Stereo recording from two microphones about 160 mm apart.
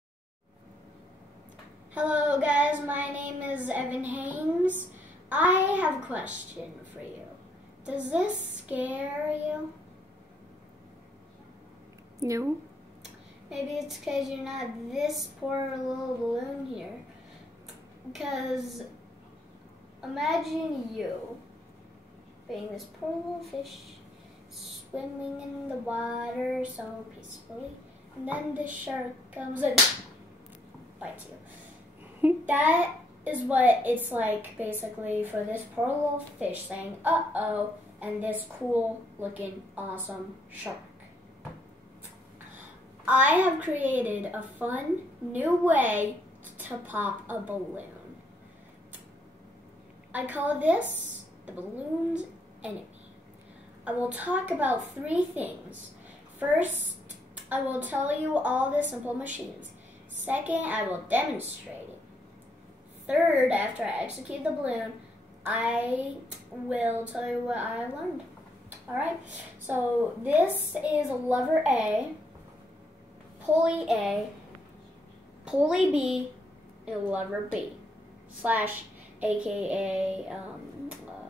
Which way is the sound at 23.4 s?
Centre (ahead or behind).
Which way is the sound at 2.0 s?
10° right (ahead or behind).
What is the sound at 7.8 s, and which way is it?
Child singing, 5° right (ahead or behind).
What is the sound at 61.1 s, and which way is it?
Speech, 10° right (ahead or behind).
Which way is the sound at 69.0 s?
10° right (ahead or behind).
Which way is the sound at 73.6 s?
5° right (ahead or behind).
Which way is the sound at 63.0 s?
10° right (ahead or behind).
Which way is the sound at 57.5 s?
10° right (ahead or behind).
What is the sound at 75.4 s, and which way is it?
A woman's voice, 5° right (ahead or behind).